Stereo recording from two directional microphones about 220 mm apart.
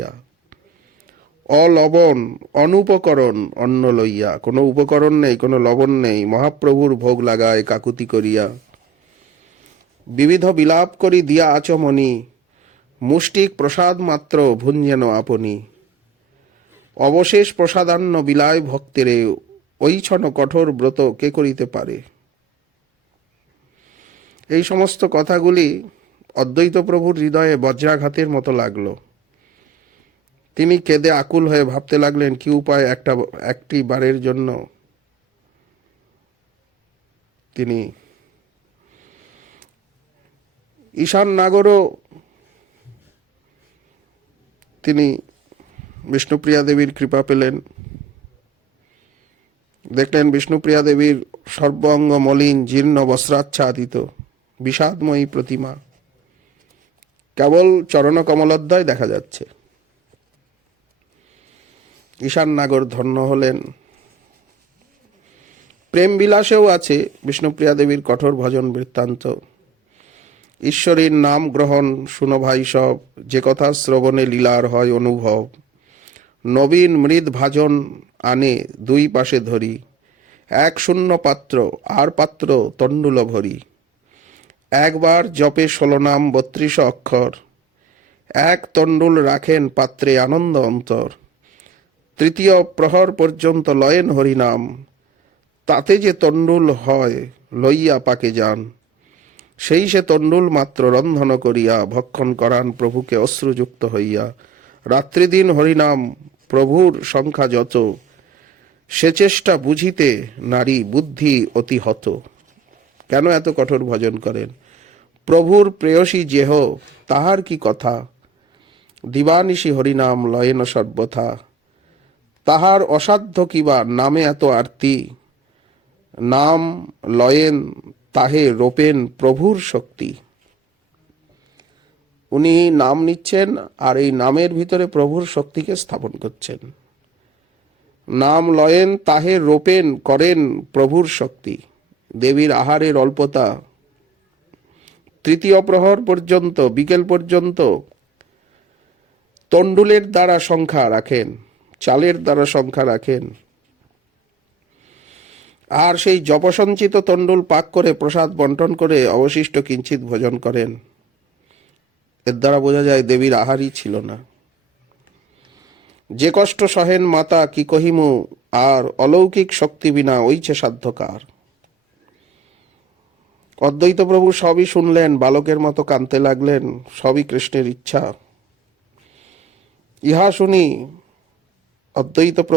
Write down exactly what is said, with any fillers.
অলবণ অনুপকরণ অন্ন লইয়া, কোনো উপকরণ নেই, কোনো লবণ নেই, মহাপ্রভুর ভোগ লাগায় কাকুতি করিয়া। বিবিধ বিলাপ করি দিয়া আচমনি, মুষ্টিক প্রসাদ মাত্র ভুঞ্জেন আপনি। অবশেষ প্রসাদান্ন বিলায় ভক্তেরে, ওই ছন কঠোর ব্রত কে করিতে পারে। এই সমস্ত কথাগুলি অদ্বৈত প্রভুর হৃদয়ে বজ্রাঘাতের মতো লাগলো। তিনি কেঁদে আকুল হয়ে ভাবতে লাগলেন, কি উপায় একটা একটি বারের জন্য তিনি ঈশান নাগরও তিনি বিষ্ণুপ্রিয়া দেবীর কৃপা পেলেন। দেখলেন বিষ্ণুপ্রিয়া দেবীর সর্বাঙ্গ মলিন, জীর্ণ বস্ত্রাচ্ছাদিত বিষাদময়ী প্রতিমা, কেবল চরণ কমলোদ্দয় দেখা যাচ্ছে। ঈশান নাগর ধন্য হলেন। প্রেম বিলাসেও আছে বিষ্ণুপ্রিয়া দেবীর কঠোর ভজন বৃত্তান্ত। ঈশ্বরীর নাম গ্রহণ শুনো ভাই সব, যে কথা শ্রবণে লীলার হয় অনুভব। নবীন মৃদ ভাজন আনে দুই পাশে ধরি, এক শূন্য পাত্র আর পাত্র তণ্ডুল ভরি। একবার জপে ষোলো নাম বত্রিশ অক্ষর, এক তণ্ডুল রাখেন পাত্রে আনন্দ অন্তর। তৃতীয় প্রহর পর্যন্ত লয়েন হরিনাম, তাতে যে তণ্ডুল হয় লইয়া পাকে যান। সেই সে তণ্ডুল মাত্র রন্ধন করিয়া, ভক্ষণ করান প্রভুকে অশ্রুযুক্ত হইয়া। রাত্রিদিন হরিনাম প্রভুর সংখ্যা যত, সে চেষ্টা বুঝিতে নারী বুদ্ধি অতি হত। কেন এত কঠোর ভজন করেন? প্রভুর প্রেয়সী যেহ তাহার কি কথা, দিবানিশি হরিনাম লয়েন সর্বথা। তাহার অসাধ্য কিবা নামে এত আরতি, নাম লয়েন তাহে রোপেন প্রভুর শক্তি। উনি নাম নিচ্ছেন আর এই নামের ভিতরে প্রভুর শক্তিকে স্থাপন করছেন। নাম লয়েন তাহে রোপেন করেন প্রভুর শক্তি। দেবীর আহারের অল্পতা, তৃতীয় প্রহর পর্যন্ত বিকেল পর্যন্ত তণ্ডুলের দ্বারা সংখ্যা রাখেন, চালের দ্বারা সংখ্যা রাখেন, আর সেই জপসঞ্চিত তণ্ডুল পাক করে প্রসাদ বন্টন করে অবশিষ্ট কিঞ্চিত ভোজন করেন। এর দ্বারা বোঝা যায় দেবীর আহারই ছিল না। যে কষ্ট সহেন মাতা কি কহিমু, আর অলৌকিক শক্তি বিনা ওইছে সাধ্যকার। অদ্বৈত প্রভু সবই শুনলেন, বালকের মতো কাঁদতে লাগলেন, সবই কৃষ্ণের ইচ্ছা। ইহা শুনি অদ্বৈত প্রভু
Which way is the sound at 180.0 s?
30° right (ahead or behind).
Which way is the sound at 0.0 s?
40° right (ahead or behind).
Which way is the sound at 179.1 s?
30° right (ahead or behind).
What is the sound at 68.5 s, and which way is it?
A man's voice, 35° right (ahead or behind).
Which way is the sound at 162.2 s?
30° right (ahead or behind).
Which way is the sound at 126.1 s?
25° right (ahead or behind).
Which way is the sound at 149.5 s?
35° right (ahead or behind).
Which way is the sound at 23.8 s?
35° right (ahead or behind).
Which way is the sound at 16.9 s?
40° right (ahead or behind).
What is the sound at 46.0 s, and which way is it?
Speech, 40° right (ahead or behind).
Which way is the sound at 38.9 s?
35° right (ahead or behind).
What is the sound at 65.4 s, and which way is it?
Speech, 35° right (ahead or behind).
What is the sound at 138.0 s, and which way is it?
A man's voice, 25° right (ahead or behind).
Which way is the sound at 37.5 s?
40° right (ahead or behind).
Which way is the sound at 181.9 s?
35° right (ahead or behind).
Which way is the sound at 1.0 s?
40° right (ahead or behind).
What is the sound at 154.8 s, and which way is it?
Speech, 30° right (ahead or behind).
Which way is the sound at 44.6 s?
40° right (ahead or behind).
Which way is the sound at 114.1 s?
35° right (ahead or behind).